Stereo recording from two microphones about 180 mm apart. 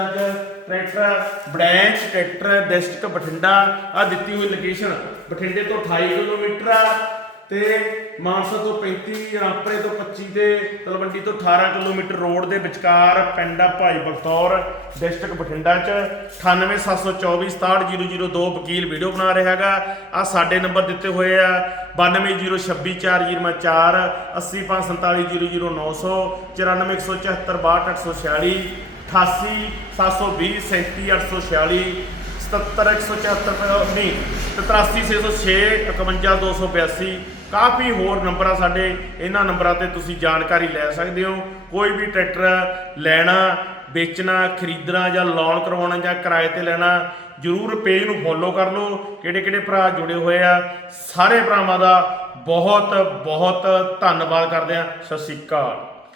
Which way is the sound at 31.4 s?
20° right (ahead or behind).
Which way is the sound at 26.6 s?
15° right (ahead or behind).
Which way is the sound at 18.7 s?
Centre (ahead or behind).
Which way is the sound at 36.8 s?
5° right (ahead or behind).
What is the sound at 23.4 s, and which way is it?
A man's voice, 15° right (ahead or behind).